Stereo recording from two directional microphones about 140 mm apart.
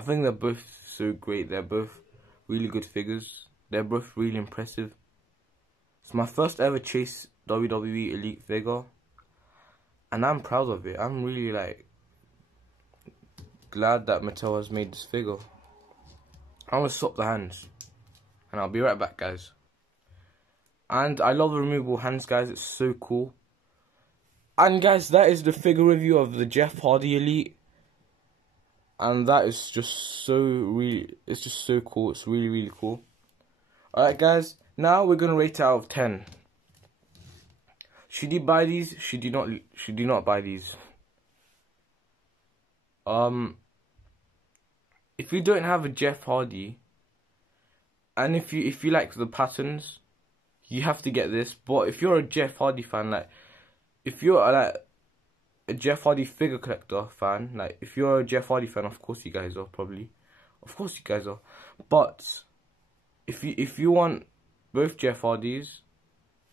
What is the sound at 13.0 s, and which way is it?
Music, 15° right (ahead or behind).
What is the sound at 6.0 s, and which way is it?
Speech, 15° right (ahead or behind).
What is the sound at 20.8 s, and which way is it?
Speech, 15° right (ahead or behind).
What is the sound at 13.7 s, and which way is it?
Speech, 25° right (ahead or behind).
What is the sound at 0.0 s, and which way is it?
Speech, 15° right (ahead or behind).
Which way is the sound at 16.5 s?
20° right (ahead or behind).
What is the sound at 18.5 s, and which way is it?
Speech, 5° right (ahead or behind).